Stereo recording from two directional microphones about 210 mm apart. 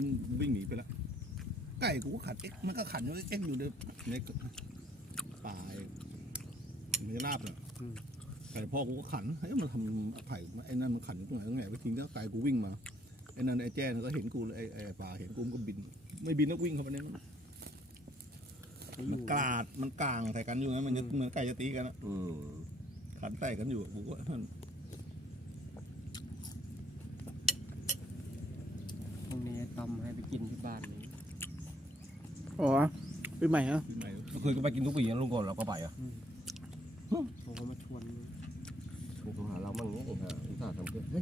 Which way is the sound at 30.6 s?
40° right (ahead or behind).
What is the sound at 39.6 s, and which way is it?
Speech, centre (ahead or behind).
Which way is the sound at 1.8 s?
50° right (ahead or behind).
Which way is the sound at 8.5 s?
45° right (ahead or behind).